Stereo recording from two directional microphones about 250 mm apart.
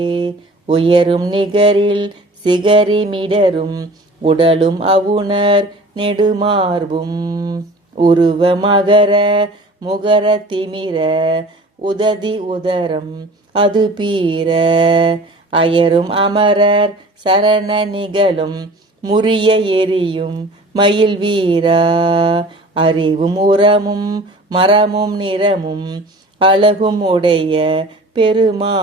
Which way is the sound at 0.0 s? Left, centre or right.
Centre.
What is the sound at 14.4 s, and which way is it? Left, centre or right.
Mantra, centre.